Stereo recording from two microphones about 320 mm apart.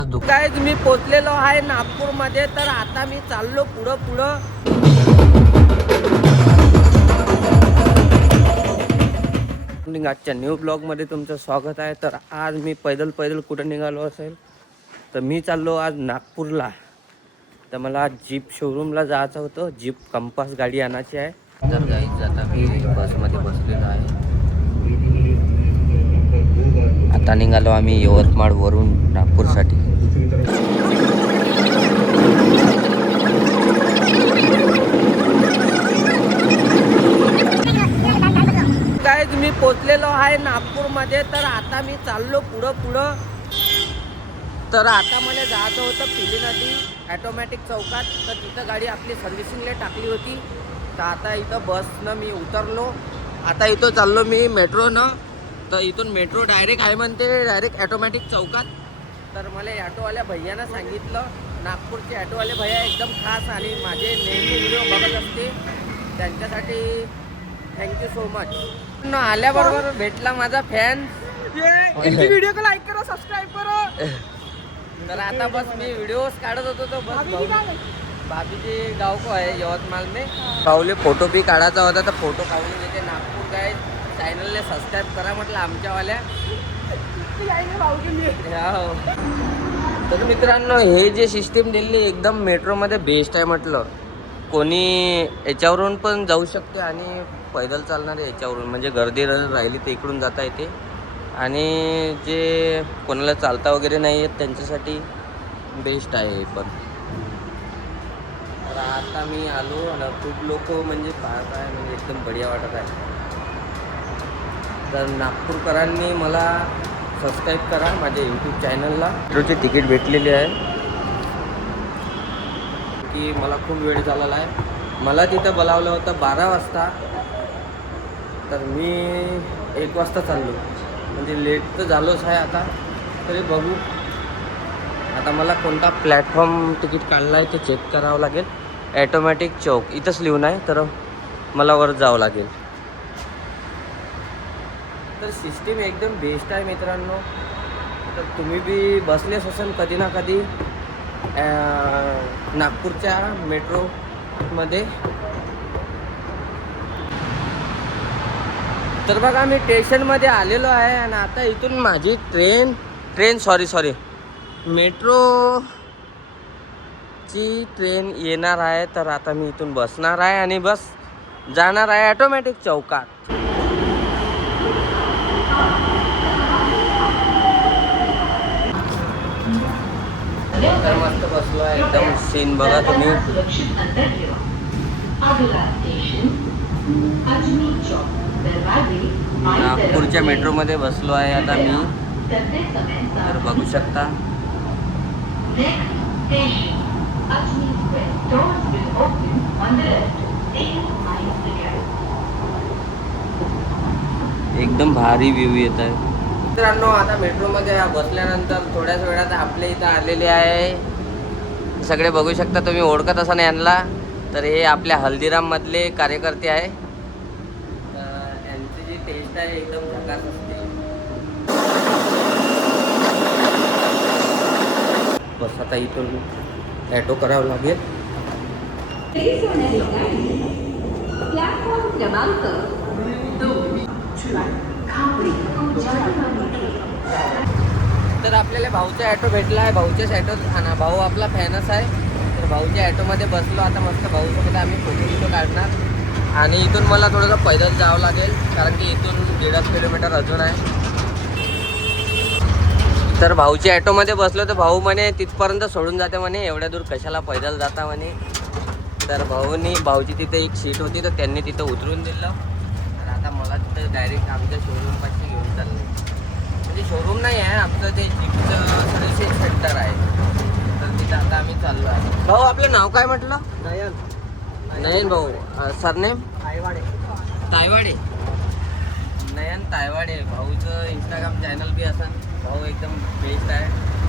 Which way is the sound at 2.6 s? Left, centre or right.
Centre.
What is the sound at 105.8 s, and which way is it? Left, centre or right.
Speech, centre.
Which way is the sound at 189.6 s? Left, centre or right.
Centre.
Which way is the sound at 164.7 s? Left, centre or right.
Centre.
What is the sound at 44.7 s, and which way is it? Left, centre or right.
Speech, centre.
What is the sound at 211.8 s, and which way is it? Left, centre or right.
Speech, centre.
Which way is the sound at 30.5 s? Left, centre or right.
Centre.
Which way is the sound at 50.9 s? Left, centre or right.
Centre.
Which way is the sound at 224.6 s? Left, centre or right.
Centre.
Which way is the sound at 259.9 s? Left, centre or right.
Centre.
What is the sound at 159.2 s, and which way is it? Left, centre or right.
Speech, centre.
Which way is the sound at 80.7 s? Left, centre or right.
Centre.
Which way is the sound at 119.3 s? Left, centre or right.
Centre.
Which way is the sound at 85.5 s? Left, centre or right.
Centre.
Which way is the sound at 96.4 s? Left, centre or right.
Centre.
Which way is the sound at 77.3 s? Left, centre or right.
Centre.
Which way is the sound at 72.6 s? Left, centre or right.
Centre.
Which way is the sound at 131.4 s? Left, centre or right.
Centre.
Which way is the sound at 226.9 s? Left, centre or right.
Centre.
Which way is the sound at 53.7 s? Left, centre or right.
Centre.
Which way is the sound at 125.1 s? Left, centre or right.
Centre.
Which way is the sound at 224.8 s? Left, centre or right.
Centre.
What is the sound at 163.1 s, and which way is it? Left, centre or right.
Speech, centre.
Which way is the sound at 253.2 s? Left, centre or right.
Centre.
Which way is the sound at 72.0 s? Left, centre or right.
Centre.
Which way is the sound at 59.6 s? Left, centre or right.
Centre.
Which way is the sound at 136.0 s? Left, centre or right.
Centre.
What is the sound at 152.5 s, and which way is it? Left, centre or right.
Speech, centre.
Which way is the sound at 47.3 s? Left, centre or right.
Centre.